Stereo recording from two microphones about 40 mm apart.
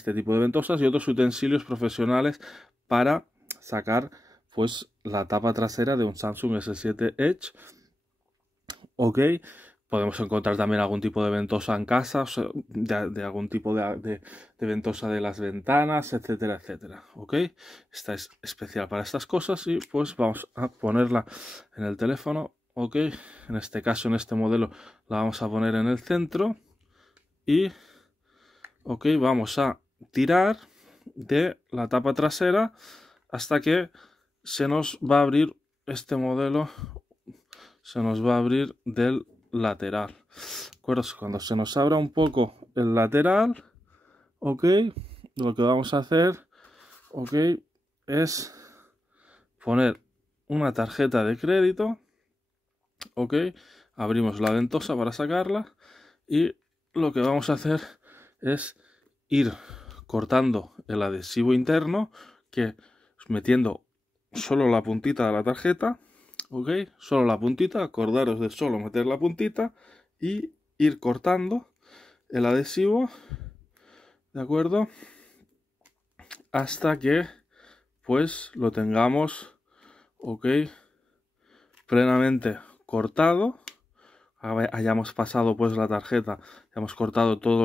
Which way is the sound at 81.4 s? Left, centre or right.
Centre.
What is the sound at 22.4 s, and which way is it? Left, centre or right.
Speech, right.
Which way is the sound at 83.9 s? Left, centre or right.
Left.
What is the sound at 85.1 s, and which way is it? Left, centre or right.
Speech, left.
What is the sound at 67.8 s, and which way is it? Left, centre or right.
Speech, centre.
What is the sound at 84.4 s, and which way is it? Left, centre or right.
Speech, centre.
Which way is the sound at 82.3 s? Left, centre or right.
Left.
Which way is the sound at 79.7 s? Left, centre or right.
Left.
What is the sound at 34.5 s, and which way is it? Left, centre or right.
Speech, centre.